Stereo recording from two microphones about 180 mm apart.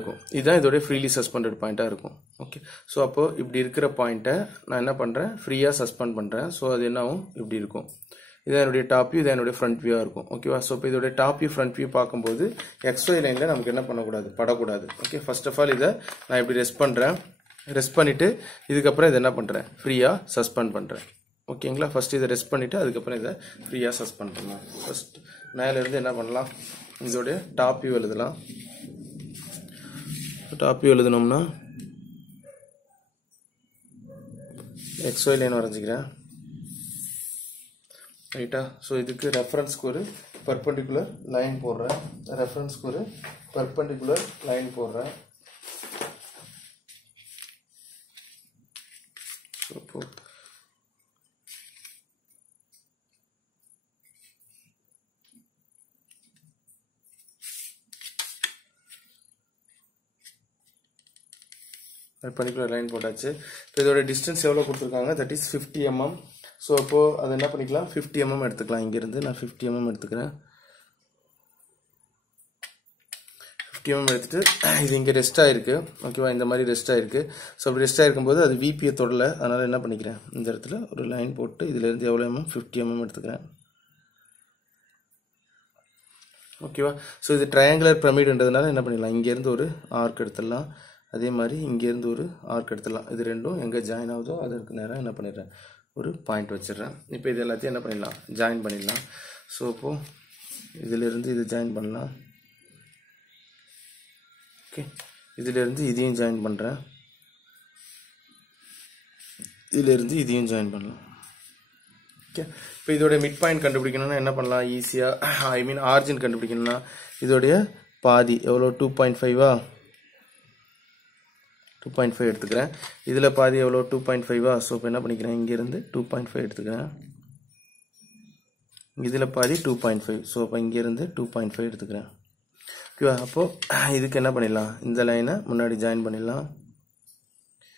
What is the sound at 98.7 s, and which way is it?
Speech, 20° right (ahead or behind).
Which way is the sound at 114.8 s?
15° right (ahead or behind).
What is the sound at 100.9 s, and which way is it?
Speech, 20° left (ahead or behind).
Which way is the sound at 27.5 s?
15° left (ahead or behind).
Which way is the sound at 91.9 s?
25° left (ahead or behind).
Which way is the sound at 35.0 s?
25° left (ahead or behind).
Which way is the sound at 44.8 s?
15° left (ahead or behind).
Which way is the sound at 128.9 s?
10° left (ahead or behind).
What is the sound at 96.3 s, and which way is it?
Speech, 10° left (ahead or behind).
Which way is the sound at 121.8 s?
25° left (ahead or behind).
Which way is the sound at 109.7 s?
35° left (ahead or behind).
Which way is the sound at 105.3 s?
5° left (ahead or behind).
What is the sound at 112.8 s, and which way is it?
Speech, centre (ahead or behind).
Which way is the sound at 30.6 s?
40° left (ahead or behind).